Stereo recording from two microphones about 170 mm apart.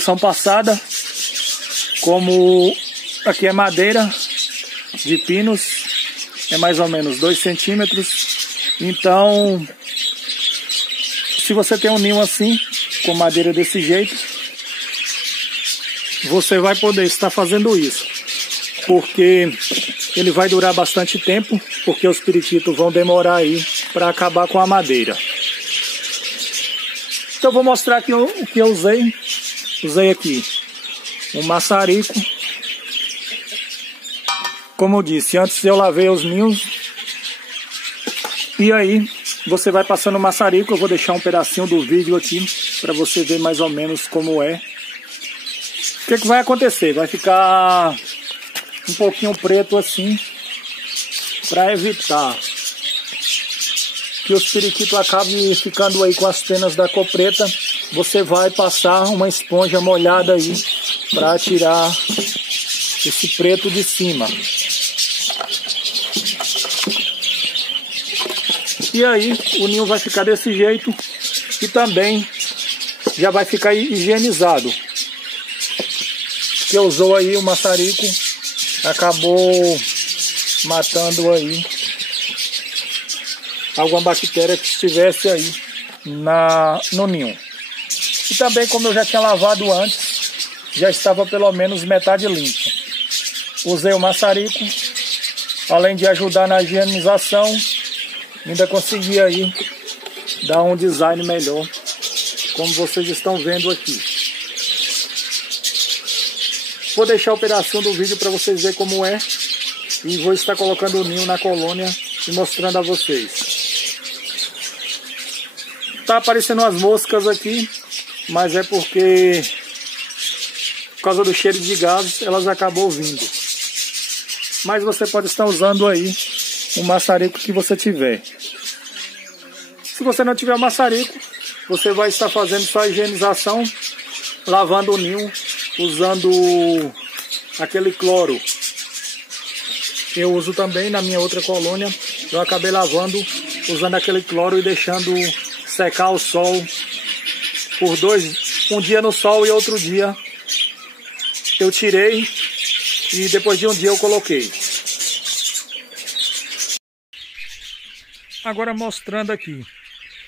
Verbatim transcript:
São passada, como aqui é madeira de pinos, é mais ou menos dois centímetros. Então, se você tem um ninho assim, com madeira desse jeito, você vai poder estar fazendo isso, porque ele vai durar bastante tempo, porque os pirititos vão demorar aí para acabar com a madeira. Então eu vou mostrar aqui o, o que eu usei. Usei aqui um maçarico. Como eu disse, antes eu lavei os ninhos. E aí você vai passando o maçarico. Eu vou deixar um pedacinho do vídeo aqui para você ver mais ou menos como é. O que, que vai acontecer? Vai ficar um pouquinho preto assim, para evitar que os periquitos acabem ficando aí com as penas da cor preta. Você vai passar uma esponja molhada aí para tirar esse preto de cima. E aí o ninho vai ficar desse jeito e também já vai ficar higienizado. Que usou aí o maçarico, acabou matando aí alguma bactéria que estivesse aí na, no ninho. E também, como eu já tinha lavado antes, já estava pelo menos metade limpo. Usei o maçarico, além de ajudar na higienização, ainda consegui aí dar um design melhor, como vocês estão vendo aqui. Vou deixar o pedacinho do vídeo para vocês verem como é. E vou estar colocando o ninho na colônia e mostrando a vocês. Tá aparecendo umas moscas aqui, mas é porque, por causa do cheiro de gases, elas acabam vindo. Mas você pode estar usando aí o maçarico que você tiver. Se você não tiver o maçarico, você vai estar fazendo sua higienização, lavando o ninho, usando aquele cloro. Eu uso também na minha outra colônia. Eu acabei lavando, usando aquele cloro e deixando secar ao sol por dois, um dia no sol e outro dia eu tirei e depois de um dia eu coloquei. Agora mostrando aqui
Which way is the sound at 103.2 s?
5° right (ahead or behind).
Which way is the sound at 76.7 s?
Centre (ahead or behind).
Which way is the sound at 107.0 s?
5° right (ahead or behind).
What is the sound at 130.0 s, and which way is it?
Speech, centre (ahead or behind).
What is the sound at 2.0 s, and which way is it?
Bird, 5° right (ahead or behind).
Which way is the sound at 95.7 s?
5° right (ahead or behind).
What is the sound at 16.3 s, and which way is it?
Speech, centre (ahead or behind).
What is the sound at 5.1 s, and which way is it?
Speech, 10° right (ahead or behind).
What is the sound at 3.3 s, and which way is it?
Speech, 10° right (ahead or behind).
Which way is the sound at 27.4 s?
5° right (ahead or behind).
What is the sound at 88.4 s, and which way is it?
Speech, 5° right (ahead or behind).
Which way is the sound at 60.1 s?
15° left (ahead or behind).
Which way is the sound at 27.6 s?
25° right (ahead or behind).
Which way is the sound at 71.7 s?
5° right (ahead or behind).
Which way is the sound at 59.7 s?
5° left (ahead or behind).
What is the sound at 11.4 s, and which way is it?
Speech, centre (ahead or behind).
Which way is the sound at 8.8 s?
5° right (ahead or behind).